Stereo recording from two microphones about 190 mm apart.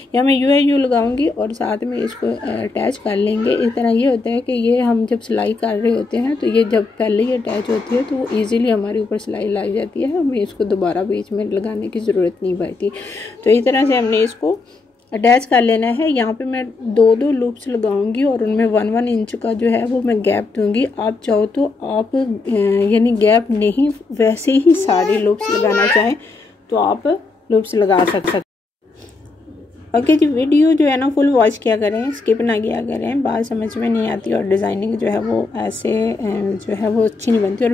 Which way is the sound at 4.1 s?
10° left (ahead or behind).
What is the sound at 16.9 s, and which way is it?
Speech, 25° left (ahead or behind).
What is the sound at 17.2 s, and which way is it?
A woman's voice, 10° left (ahead or behind).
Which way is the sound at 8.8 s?
10° left (ahead or behind).